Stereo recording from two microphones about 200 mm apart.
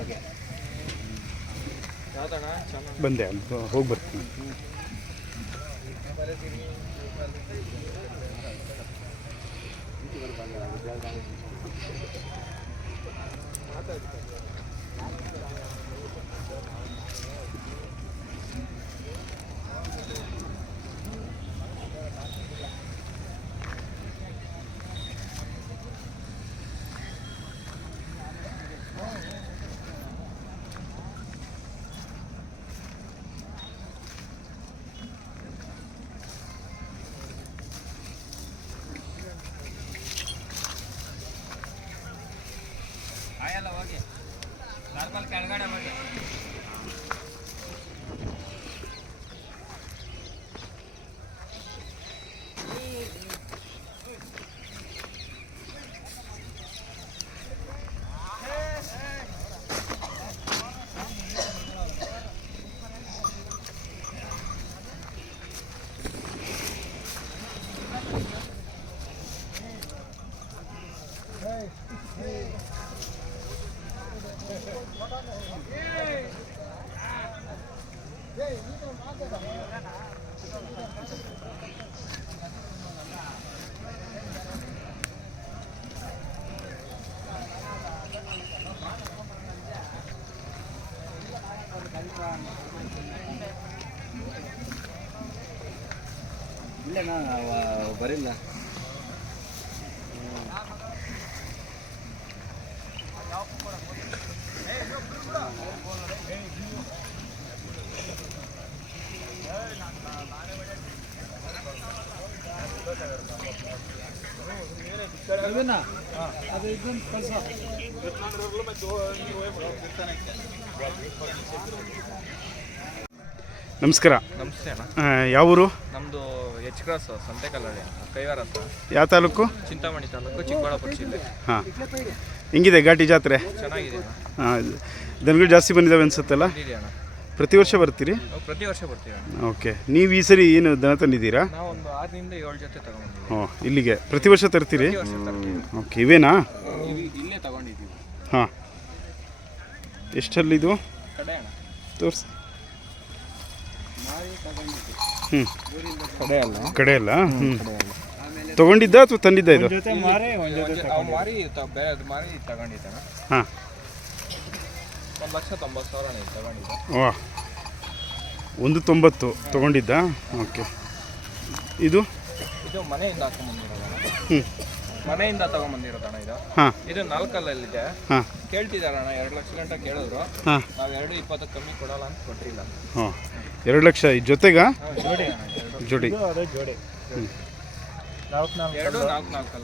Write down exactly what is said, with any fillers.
ಬಂದೆ ಹೋಗಿ ಬರ್ತೀನಿ. ಕೆಳಗಡೆ ಹೋಗಿ ಇಲ್ಲೇನಾ ಬರಿಲ್ಲ. ಅದು ಇದೊಂದು ಕೆಲಸ ನಮಸ್ಕಾರ. ನಮಸ್ತೆ ಅಣ್ಣ. ಯಾವ ಊರು? ನಮ್ಮದು ಎಚ್ ಕ್ರಾಸ್ ಸಂತೆಕಲ್ಲಳ್ಳಿ ಅಂತ, ಕೈವಾರ ಅಂತ. ಯಾವ ತಾಲೂಕು? ಚಿಂತಾಮಣಿ ತಾಲೂಕು, ಚಿಕ್ಕಬಳ್ಳಾಪುರ ಜಿಲ್ಲೆ. ಹಾಂ, ಹೆಂಗಿದೆ ಘಾಟಿ ಜಾತ್ರೆ? ಚೆನ್ನಾಗಿದೆ. ಹಾಂ, ದನಗಳು ಜಾಸ್ತಿ ಬಂದಿದ್ದಾವೆ ಅನ್ಸುತ್ತಲ್ಲ? ಅಣ್ಣ. ಪ್ರತಿ ವರ್ಷ ಬರ್ತೀರಿ? ಪ್ರತಿ ವರ್ಷ ಬರ್ತೀವಿ. ಓಕೆ, ನೀವು ಈ ಸರಿ ಏನು ದನ ತಂದಿದ್ದೀರಾ? ನಾವು ಒಂದು ಆರರಿಂದ ಏಳು ಜೊತೆ ತಗೊಂಡಿದ್ದೀವಿ. ಹ್ಞೂ, ಇಲ್ಲಿಗೆ ಪ್ರತಿ ವರ್ಷ ತರ್ತೀರಿ? ಓಕೆ, ಇವೇನಾ? ಇಲ್ಲೇ ತಗೊಂಡಿದ್ದೀವಿ. ಹಾಂ, ಎಷ್ಟಲ್ಲಿದು? ಕಡೆ ಅಣ್ಣ ತೋರಿಸಿ. ಹ್ಞೂ, ಕಡೆ ಅಲ್ಲ ಕಡೆ ಅಲ್ಲ ಹ್ಞೂ ತೊಗೊಂಡಿದ್ದ ಅಥವಾ ತಂದಿದ್ದ? ಇದು ಹಾಂ, ಒಂದು ಲಕ್ಷ ತೊಂಬತ್ತು ಸಾವಿರ ತಗೊಂಡಿದ್ದ. ವಾ, ಒಂದು ತೊಂಬತ್ತು ತೊಗೊಂಡಿದ್ದ. ಓಕೆ, ಇದು ಇದು ಮನೆಯಿಂದ ಹಾಕೊಂಡ್ಬಂದಿರೋದಣ್ಣ. ಹ್ಞೂ, ಮನೆಯಿಂದ ತಗೊಂಡ್ಬಂದಿರೋದಣ್ಣ ಇದು. ಹಾಂ, ಇದು ನಾಲ್ಕಲ್ಲಿದೆ. ಹಾಂ, ಕೇಳ್ತಿದಾರಣ್ಣ, ಎರಡು ಲಕ್ಷ ಗಂಟೆ ಕೇಳಿದ್ರು. ಹಾಂ, ನಾವು ಎರಡು ಇಪ್ಪತ್ತು ಕಮ್ಮಿ ಕೊಡೋಲ್ಲ ಅಂತ ಕೊಟ್ಟಿಲ್ಲ. ಹಾಂ, ಎರಡು ಲಕ್ಷ ಜೊತೆಗ ಜೋಡಿ ಜೋಡಿ ಜೋಡಿ ಎರಡು ನಾಲ್ಕು ನಾಲ್ಕು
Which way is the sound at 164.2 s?
40° right (ahead or behind).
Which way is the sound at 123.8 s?
Centre (ahead or behind).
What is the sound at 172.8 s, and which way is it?
Speech, 20° right (ahead or behind).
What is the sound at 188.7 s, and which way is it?
Speech, 10° right (ahead or behind).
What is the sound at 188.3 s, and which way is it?
Speech, 20° right (ahead or behind).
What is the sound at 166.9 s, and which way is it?
Speech, 5° left (ahead or behind).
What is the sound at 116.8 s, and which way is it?
Speech, 40° right (ahead or behind).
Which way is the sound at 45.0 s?
35° right (ahead or behind).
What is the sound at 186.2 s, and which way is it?
Speech, 25° right (ahead or behind).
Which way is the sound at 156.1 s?
25° right (ahead or behind).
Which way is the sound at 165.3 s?
20° right (ahead or behind).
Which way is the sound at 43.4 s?
45° right (ahead or behind).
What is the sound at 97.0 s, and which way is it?
Speech, 45° right (ahead or behind).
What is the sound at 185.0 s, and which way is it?
Speech, 30° right (ahead or behind).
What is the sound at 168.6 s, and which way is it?
Speech, centre (ahead or behind).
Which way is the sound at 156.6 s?
Centre (ahead or behind).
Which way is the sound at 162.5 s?
10° right (ahead or behind).